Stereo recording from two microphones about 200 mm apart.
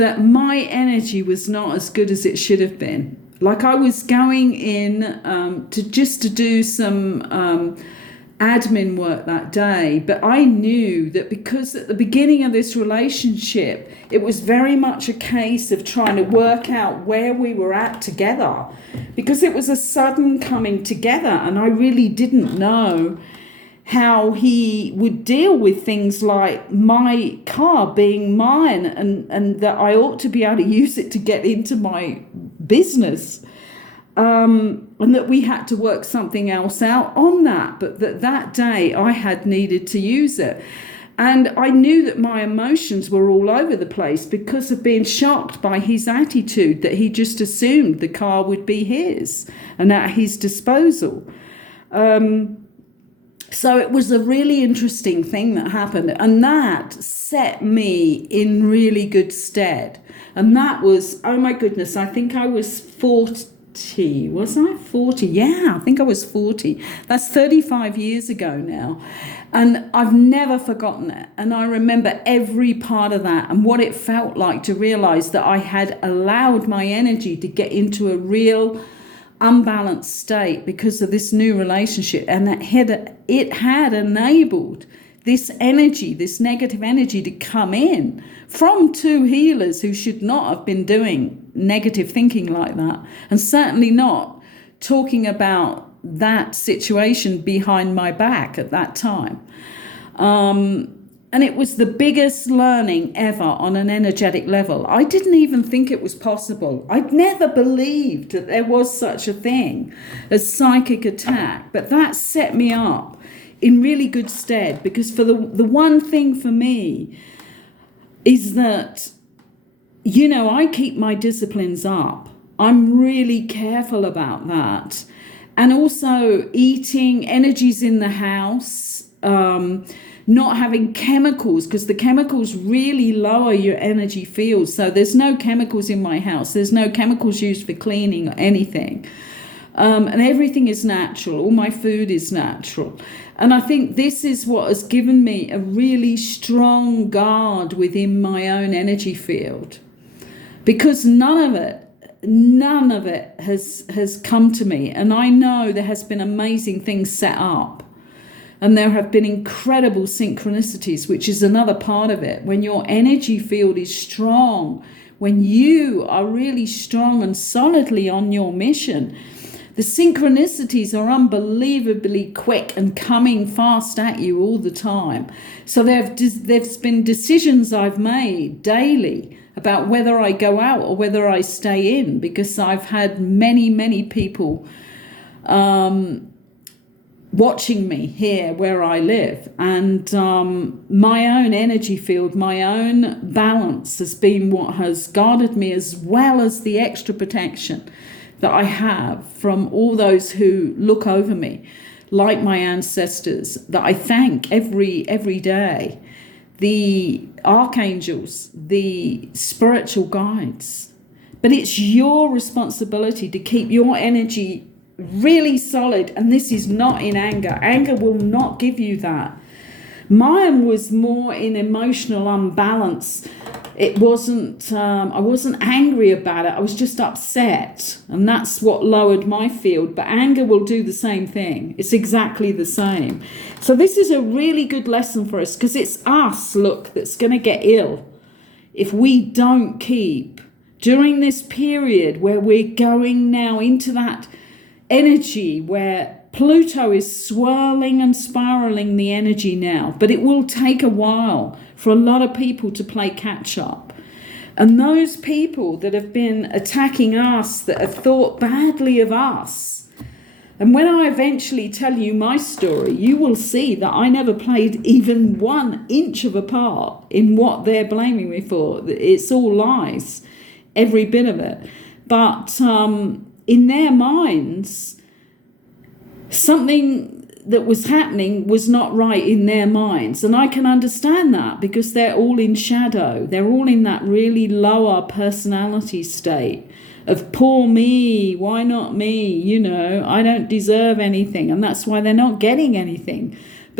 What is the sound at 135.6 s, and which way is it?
A woman's voice, 45° left (ahead or behind).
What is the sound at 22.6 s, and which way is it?
A woman's voice, 45° left (ahead or behind).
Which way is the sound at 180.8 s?
45° left (ahead or behind).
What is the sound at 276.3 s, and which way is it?
Speech, 40° left (ahead or behind).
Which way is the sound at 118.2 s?
40° left (ahead or behind).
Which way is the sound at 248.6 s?
40° left (ahead or behind).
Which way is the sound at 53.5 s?
40° left (ahead or behind).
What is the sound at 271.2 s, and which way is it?
Speech, 35° left (ahead or behind).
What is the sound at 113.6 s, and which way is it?
A woman's voice, 45° left (ahead or behind).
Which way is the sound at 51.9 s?
40° left (ahead or behind).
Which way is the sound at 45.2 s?
45° left (ahead or behind).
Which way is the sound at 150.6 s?
45° left (ahead or behind).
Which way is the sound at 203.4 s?
45° left (ahead or behind).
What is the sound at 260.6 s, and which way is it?
Speech, 45° left (ahead or behind).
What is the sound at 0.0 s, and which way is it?
Speech, 45° left (ahead or behind).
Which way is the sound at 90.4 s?
45° left (ahead or behind).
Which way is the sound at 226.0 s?
40° left (ahead or behind).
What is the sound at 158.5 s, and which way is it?
Speech, 45° left (ahead or behind).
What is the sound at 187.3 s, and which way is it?
Speech, 45° left (ahead or behind).